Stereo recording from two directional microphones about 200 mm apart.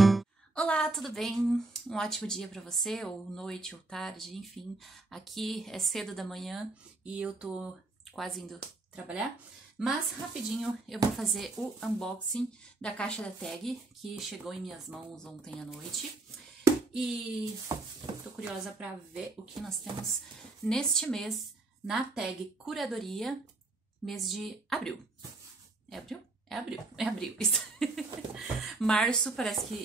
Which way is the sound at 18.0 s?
20° right (ahead or behind).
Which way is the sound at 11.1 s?
Centre (ahead or behind).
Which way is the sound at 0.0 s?
Centre (ahead or behind).